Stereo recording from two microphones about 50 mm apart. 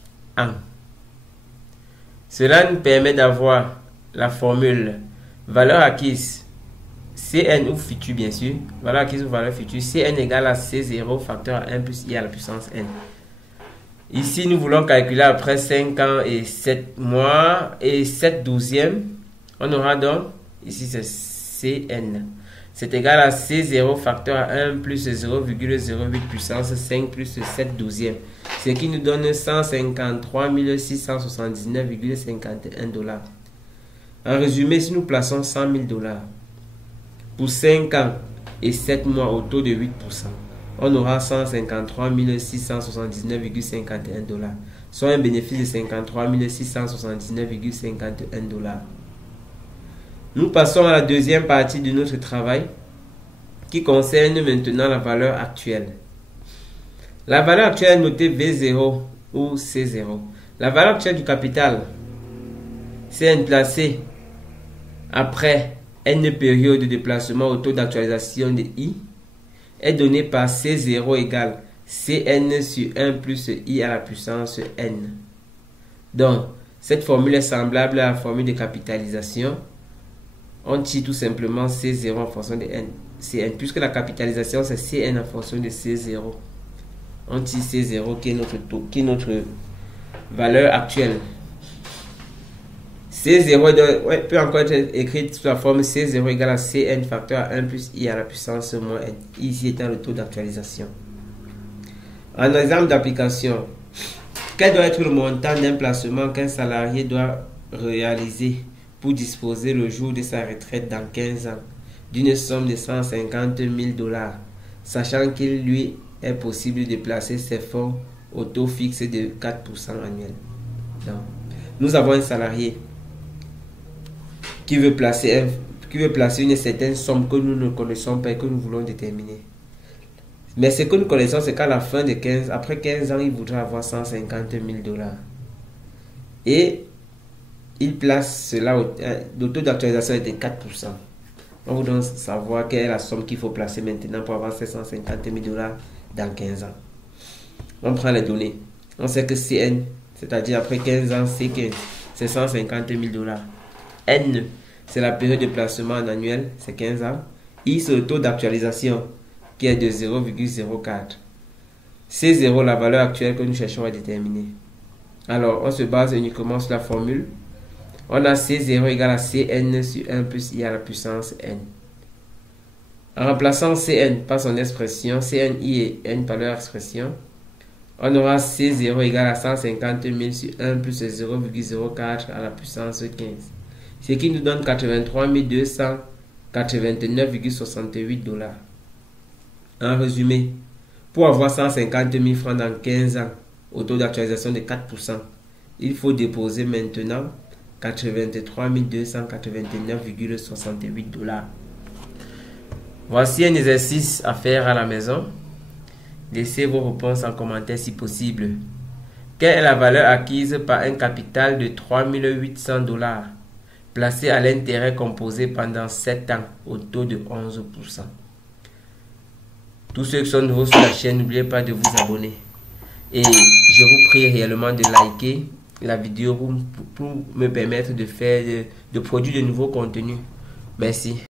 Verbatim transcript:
un. Cela nous permet d'avoir la formule valeur acquise C N ou futur bien sûr, valeur acquise ou valeur future, C N égale à C zéro facteur à un plus I à la puissance N. Ici, nous voulons calculer après cinq ans et sept mois et sept douzièmes. On aura donc, ici c'est C N. C'est égal à C zéro facteur à un plus zéro virgule zéro huit puissance cinq plus sept douzièmes. Ce qui nous donne cent cinquante-trois mille six cent soixante-dix-neuf virgule cinquante et un dollars. En résumé, si nous plaçons cent mille dollars pour cinq ans et sept mois au taux de huit pour cent, on aura cent cinquante-trois mille six cent soixante-dix-neuf virgule cinquante et un dollars, soit un bénéfice de cinquante-trois mille six cent soixante-dix-neuf virgule cinquante et un dollars. Nous passons à la deuxième partie de notre travail qui concerne maintenant la valeur actuelle. La valeur actuelle notée V zéro ou C zéro. La valeur actuelle du capital, C N placée après N période de placement au taux d'actualisation de I, est donnée par C zéro égale C N sur un plus I à la puissance N. Donc, cette formule est semblable à la formule de capitalisation. On tire tout simplement C zéro en fonction de N, C N, puisque la capitalisation c'est C N en fonction de C zéro. On tire C zéro qui est notre taux, qui est notre valeur actuelle. C zéro ouais, peut encore être écrit sous la forme C zéro égale à C N facteur à un plus I à la puissance moins N. Ici étant le taux d'actualisation. En exemple d'application, quel doit être le montant d'un placement qu'un salarié doit réaliser pour disposer le jour de sa retraite dans quinze ans d'une somme de cent cinquante mille dollars, sachant qu'il lui est possible de placer ses fonds au taux fixe de quatre pour cent annuel. Donc, nous avons un salarié qui veut placer, un, qui veut placer une certaine somme que nous ne connaissons pas et que nous voulons déterminer. Mais ce que nous connaissons, c'est qu'à la fin de quinze, après quinze ans, il voudra avoir cent cinquante mille dollars. Et il place cela, au, le taux d'actualisation est de quatre pour cent. On vous donne savoir quelle est la somme qu'il faut placer maintenant pour avoir ces cent cinquante mille dollars dans quinze ans. On prend les données. On sait que C N, c'est-à-dire après quinze ans, C quinze, c'est cent cinquante mille dollars. N, c'est la période de placement en annuel, c'est quinze ans. I, c'est le taux d'actualisation qui est de zéro virgule zéro quatre. C zéro, la valeur actuelle que nous cherchons à déterminer. Alors, on se base uniquement sur la formule. On a C zéro égale à C N sur un plus I à la puissance N. En remplaçant C N par son expression, C N I et N par leur expression, on aura C zéro égale à cent cinquante mille sur un plus zéro virgule zéro quatre à la puissance quinze. Ce qui nous donne quatre-vingt-trois mille deux cent quatre-vingt-neuf virgule soixante-huit dollars. En résumé, pour avoir cent cinquante mille francs dans quinze ans au taux d'actualisation de quatre pour cent, il faut déposer maintenant quatre-vingt-trois mille deux cent quatre-vingt-neuf virgule soixante-huit dollars. Voici un exercice à faire à la maison. Laissez vos réponses en commentaire si possible. Quelle est la valeur acquise par un capital de trois mille huit cents dollars placé à l'intérêt composé pendant sept ans au taux de onze pour cent? Tous ceux qui sont nouveaux sur la chaîne, n'oubliez pas de vous abonner. Et je vous prie réellement de liker la vidéo pour, pour me permettre de faire de, de produire de nouveaux contenus. Merci.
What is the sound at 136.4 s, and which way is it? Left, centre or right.
Speech, centre.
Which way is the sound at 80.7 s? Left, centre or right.
Centre.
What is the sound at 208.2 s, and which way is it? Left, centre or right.
Speech, centre.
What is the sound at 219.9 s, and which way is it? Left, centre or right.
Speech, centre.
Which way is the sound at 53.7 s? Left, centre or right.
Centre.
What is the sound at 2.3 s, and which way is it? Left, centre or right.
Speech, centre.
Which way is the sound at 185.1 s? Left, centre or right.
Centre.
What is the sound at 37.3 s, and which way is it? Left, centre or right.
Speech, centre.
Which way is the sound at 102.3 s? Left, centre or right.
Centre.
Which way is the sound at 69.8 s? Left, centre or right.
Centre.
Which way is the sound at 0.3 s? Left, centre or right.
Centre.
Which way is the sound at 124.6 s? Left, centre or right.
Centre.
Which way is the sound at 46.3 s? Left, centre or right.
Centre.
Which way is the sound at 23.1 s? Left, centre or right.
Centre.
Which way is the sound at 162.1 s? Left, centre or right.
Centre.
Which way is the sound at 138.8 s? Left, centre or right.
Centre.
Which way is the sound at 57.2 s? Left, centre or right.
Centre.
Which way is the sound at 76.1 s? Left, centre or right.
Centre.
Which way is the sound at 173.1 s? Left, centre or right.
Centre.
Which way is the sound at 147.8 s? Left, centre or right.
Centre.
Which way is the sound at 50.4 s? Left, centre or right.
Centre.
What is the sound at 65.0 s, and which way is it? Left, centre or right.
Speech, centre.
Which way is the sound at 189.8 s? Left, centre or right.
Centre.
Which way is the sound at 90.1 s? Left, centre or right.
Centre.